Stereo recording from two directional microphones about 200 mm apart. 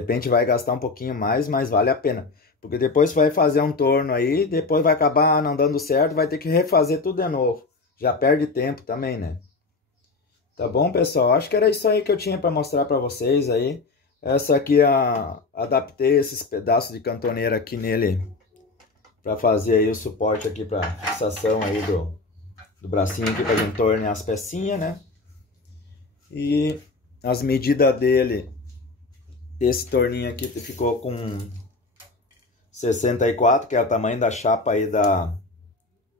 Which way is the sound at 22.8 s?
40° left (ahead or behind).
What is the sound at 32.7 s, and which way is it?
Speech, 35° left (ahead or behind).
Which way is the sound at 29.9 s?
55° left (ahead or behind).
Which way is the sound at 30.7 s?
35° left (ahead or behind).